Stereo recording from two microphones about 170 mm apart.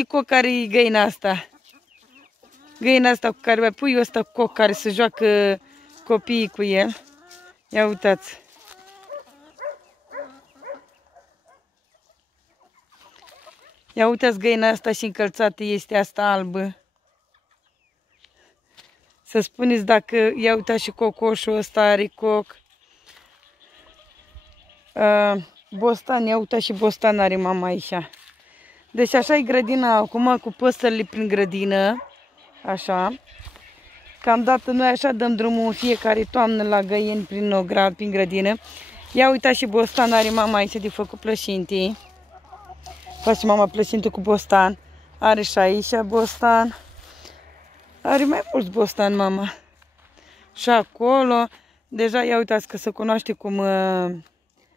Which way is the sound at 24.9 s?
15° right (ahead or behind).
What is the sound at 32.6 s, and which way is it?
Speech, 10° right (ahead or behind).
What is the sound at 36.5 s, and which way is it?
Speech, 20° right (ahead or behind).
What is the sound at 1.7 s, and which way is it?
Chicken, 50° right (ahead or behind).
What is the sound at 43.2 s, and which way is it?
Speech, 20° right (ahead or behind).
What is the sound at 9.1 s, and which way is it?
Dog, 60° right (ahead or behind).